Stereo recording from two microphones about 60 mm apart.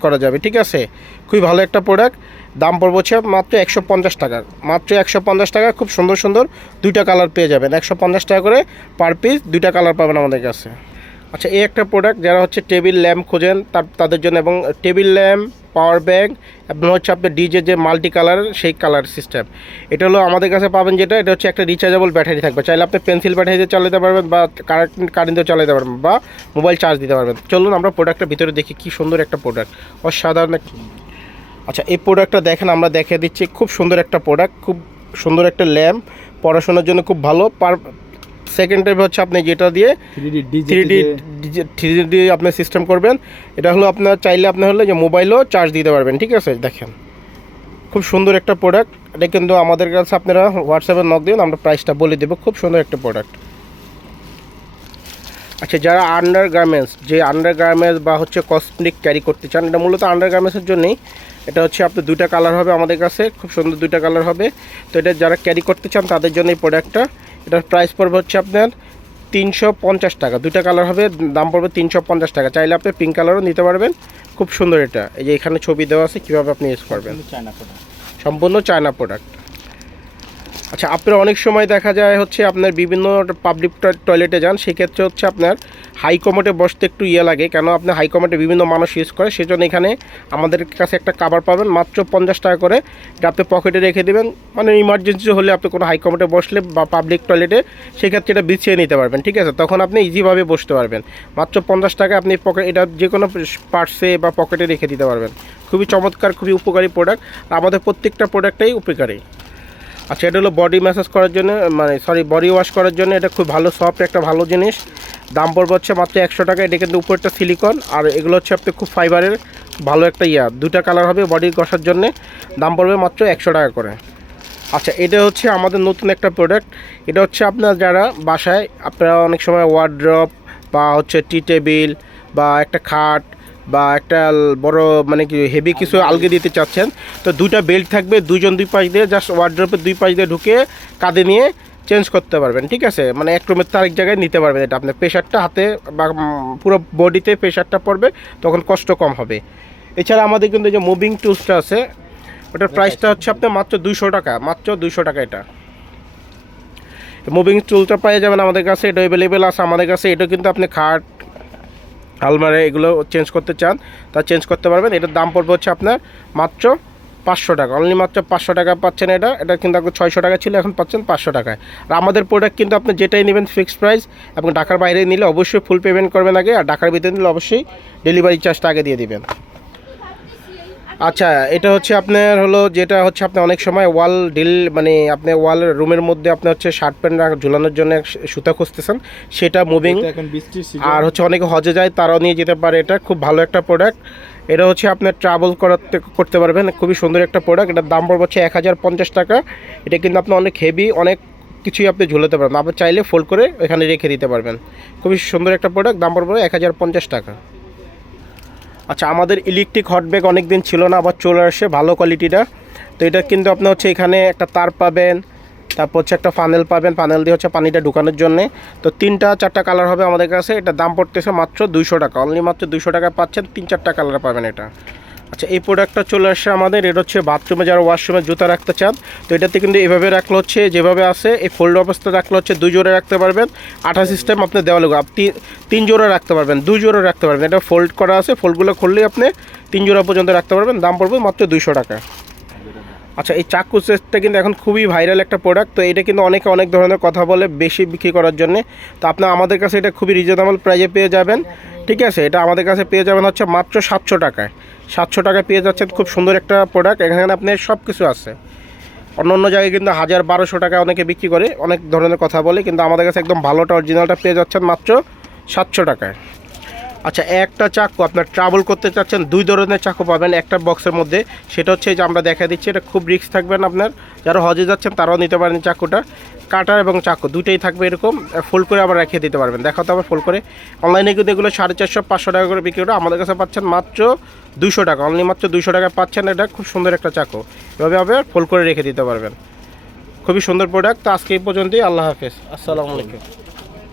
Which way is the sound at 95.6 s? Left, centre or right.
Centre.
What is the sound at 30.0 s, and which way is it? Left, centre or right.
Speech, centre.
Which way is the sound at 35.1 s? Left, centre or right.
Right.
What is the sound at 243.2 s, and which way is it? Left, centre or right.
Speech, right.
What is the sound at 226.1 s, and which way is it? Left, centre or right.
Speech, centre.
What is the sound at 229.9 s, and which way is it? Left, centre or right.
Speech, centre.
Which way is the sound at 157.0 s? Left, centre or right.
Centre.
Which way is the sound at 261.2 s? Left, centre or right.
Right.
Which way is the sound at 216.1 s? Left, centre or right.
Right.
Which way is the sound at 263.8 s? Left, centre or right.
Right.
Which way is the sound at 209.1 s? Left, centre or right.
Right.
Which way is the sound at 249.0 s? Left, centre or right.
Right.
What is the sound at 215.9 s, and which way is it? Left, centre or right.
Speech, right.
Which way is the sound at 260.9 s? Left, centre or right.
Right.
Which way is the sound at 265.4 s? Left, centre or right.
Right.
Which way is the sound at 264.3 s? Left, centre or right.
Right.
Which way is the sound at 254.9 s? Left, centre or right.
Right.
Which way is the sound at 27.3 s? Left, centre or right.
Right.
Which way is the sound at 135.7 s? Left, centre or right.
Centre.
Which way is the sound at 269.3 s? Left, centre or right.
Centre.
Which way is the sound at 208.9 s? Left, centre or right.
Centre.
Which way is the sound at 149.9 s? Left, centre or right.
Right.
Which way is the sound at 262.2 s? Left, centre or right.
Right.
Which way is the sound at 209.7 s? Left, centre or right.
Right.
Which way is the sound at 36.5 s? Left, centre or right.
Right.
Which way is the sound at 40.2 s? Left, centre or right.
Right.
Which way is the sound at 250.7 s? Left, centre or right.
Right.